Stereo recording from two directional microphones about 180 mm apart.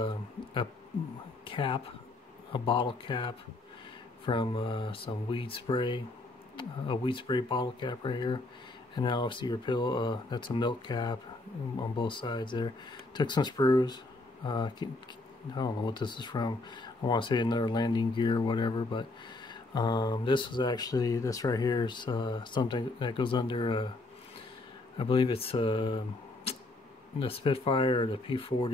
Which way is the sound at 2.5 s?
25° left (ahead or behind).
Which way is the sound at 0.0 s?
25° left (ahead or behind).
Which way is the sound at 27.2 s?
30° left (ahead or behind).